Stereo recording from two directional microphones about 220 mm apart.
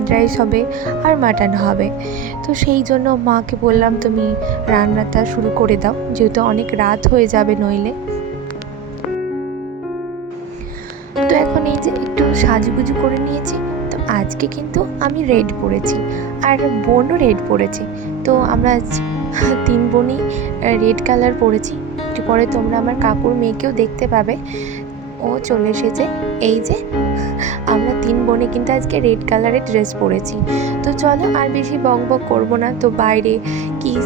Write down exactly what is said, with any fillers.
Rice হবে আর mutton হবে। তো সেই জন্য মাকে বললাম তুমি রান্নাটা শুরু করে দাও, যেহেতু অনেক রাত হয়ে যাবে নইলে। তো এখন এই যে একটু সাজুগুজু করে নিয়েছি। তো আজকে কিন্তু আমি রেড পরেছি আর বোনও রেড পরেছে। তো আমরা তিন বোনই রেড কালার পরেছি। একটু পরে তোমরা আমার কাকুর মেয়েকেও দেখতে পাবে, ও চলে এসেছে। এই যে আমরা তিন বোনে কিন্তু আজকে রেড কালারের ড্রেস পরেছি। তো চলো আর বেশি বক বক করবো না। তো বাইরে কি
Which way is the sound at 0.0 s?
40° right (ahead or behind).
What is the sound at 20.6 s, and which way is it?
A woman's voice, 35° right (ahead or behind).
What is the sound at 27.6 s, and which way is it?
Music, 35° right (ahead or behind).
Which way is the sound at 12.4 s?
40° right (ahead or behind).